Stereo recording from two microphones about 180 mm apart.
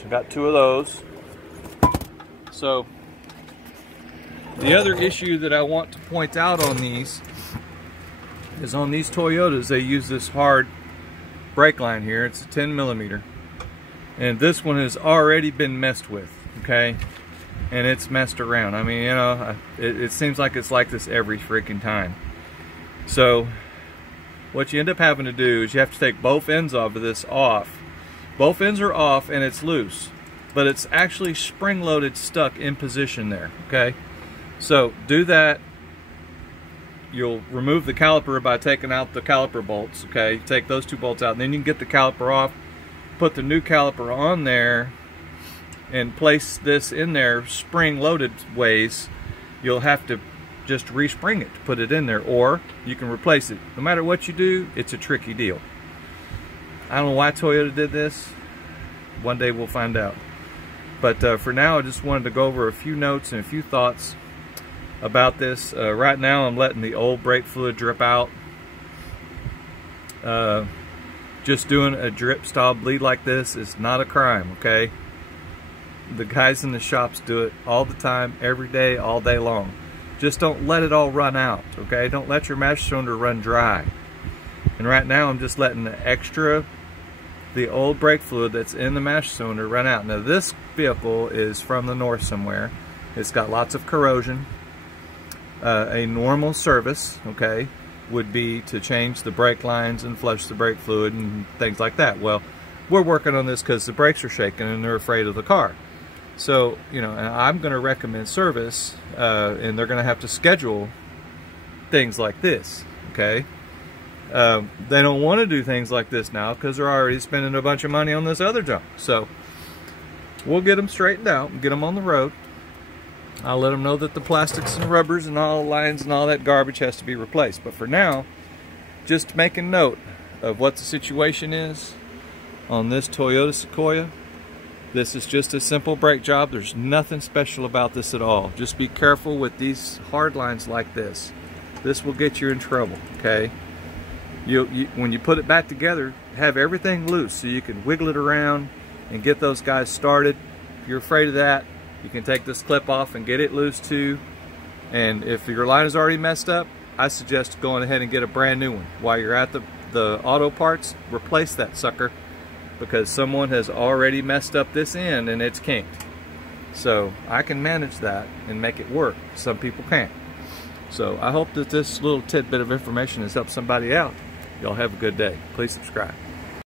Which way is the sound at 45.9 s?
5° left (ahead or behind).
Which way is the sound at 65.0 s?
10° left (ahead or behind).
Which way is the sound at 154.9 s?
20° left (ahead or behind).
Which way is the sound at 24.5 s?
10° left (ahead or behind).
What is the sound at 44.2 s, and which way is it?
Speech, 5° left (ahead or behind).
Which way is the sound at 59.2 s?
10° left (ahead or behind).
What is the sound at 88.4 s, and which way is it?
Speech, 10° left (ahead or behind).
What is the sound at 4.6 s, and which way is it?
Speech, 35° left (ahead or behind).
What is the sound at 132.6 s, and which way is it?
Speech, 35° left (ahead or behind).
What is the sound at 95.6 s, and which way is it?
A man's voice, 15° left (ahead or behind).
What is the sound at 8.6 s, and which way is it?
Speech, 15° left (ahead or behind).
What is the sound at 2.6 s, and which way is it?
Speech, 25° left (ahead or behind).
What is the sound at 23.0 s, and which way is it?
Speech, 10° left (ahead or behind).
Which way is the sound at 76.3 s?
10° left (ahead or behind).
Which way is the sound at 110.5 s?
20° left (ahead or behind).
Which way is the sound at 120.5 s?
25° left (ahead or behind).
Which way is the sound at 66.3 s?
5° left (ahead or behind).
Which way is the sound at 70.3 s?
15° left (ahead or behind).